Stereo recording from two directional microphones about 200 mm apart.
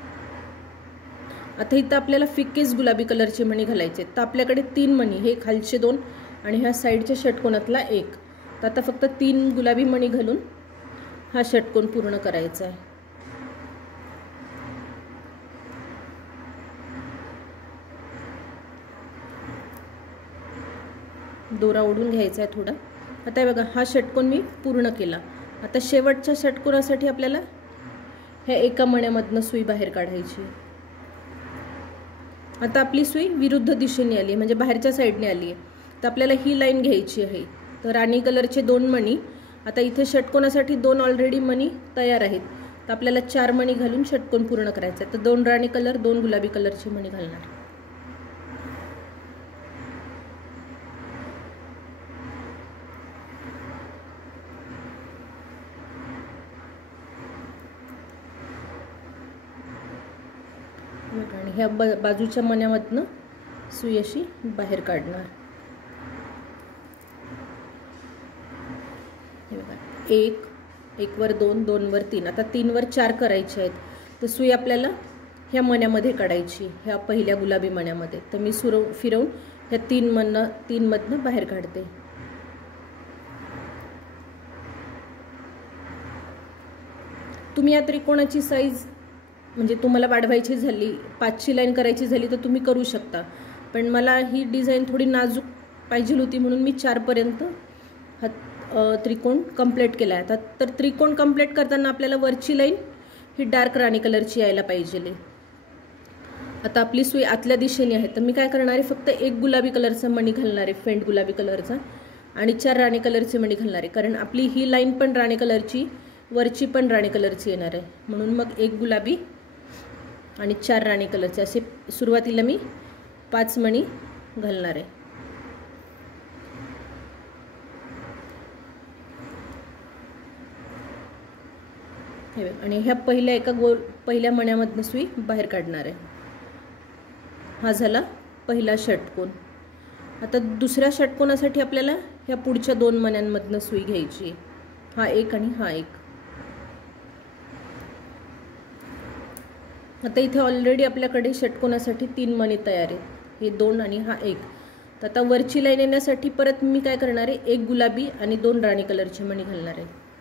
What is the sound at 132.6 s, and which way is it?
A woman's voice, 45° left (ahead or behind).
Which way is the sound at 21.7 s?
50° left (ahead or behind).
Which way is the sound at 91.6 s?
50° left (ahead or behind).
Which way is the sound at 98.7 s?
50° left (ahead or behind).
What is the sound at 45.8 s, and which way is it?
A woman's voice, 50° left (ahead or behind).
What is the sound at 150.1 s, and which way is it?
A woman's voice, 50° left (ahead or behind).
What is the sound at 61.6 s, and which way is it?
A woman's voice, 40° left (ahead or behind).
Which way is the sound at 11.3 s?
50° left (ahead or behind).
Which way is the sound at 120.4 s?
50° left (ahead or behind).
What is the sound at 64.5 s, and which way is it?
A woman's voice, 50° left (ahead or behind).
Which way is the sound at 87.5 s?
50° left (ahead or behind).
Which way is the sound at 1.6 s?
50° left (ahead or behind).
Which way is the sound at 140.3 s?
50° left (ahead or behind).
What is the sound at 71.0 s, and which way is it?
Speech, 45° left (ahead or behind).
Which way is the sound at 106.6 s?
50° left (ahead or behind).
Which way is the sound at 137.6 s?
50° left (ahead or behind).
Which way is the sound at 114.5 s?
50° left (ahead or behind).